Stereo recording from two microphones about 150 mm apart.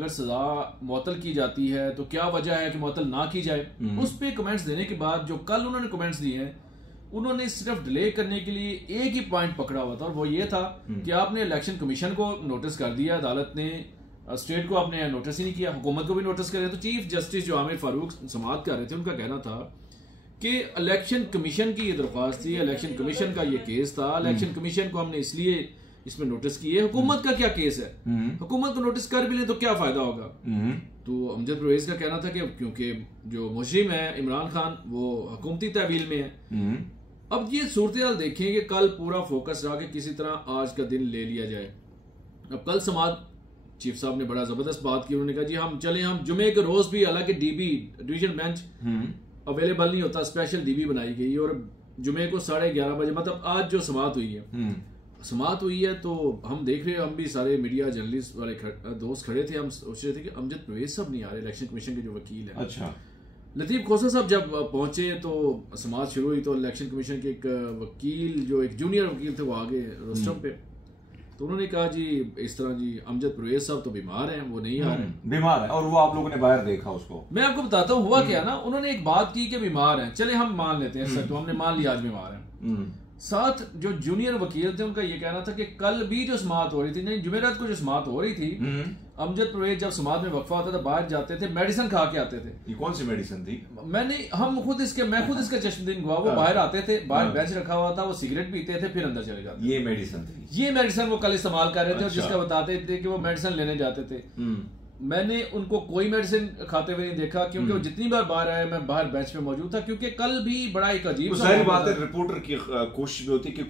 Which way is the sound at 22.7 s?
30° right (ahead or behind).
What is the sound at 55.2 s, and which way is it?
Speech, 30° right (ahead or behind).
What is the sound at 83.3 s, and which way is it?
Speech, 25° right (ahead or behind).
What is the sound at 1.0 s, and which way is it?
Speech, 25° right (ahead or behind).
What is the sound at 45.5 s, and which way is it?
Speech, 30° right (ahead or behind).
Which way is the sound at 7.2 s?
30° right (ahead or behind).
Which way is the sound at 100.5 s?
30° right (ahead or behind).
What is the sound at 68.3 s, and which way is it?
Speech, 25° right (ahead or behind).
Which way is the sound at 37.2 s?
30° right (ahead or behind).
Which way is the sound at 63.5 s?
30° right (ahead or behind).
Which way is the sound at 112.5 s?
5° left (ahead or behind).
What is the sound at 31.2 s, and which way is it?
A man's voice, 25° right (ahead or behind).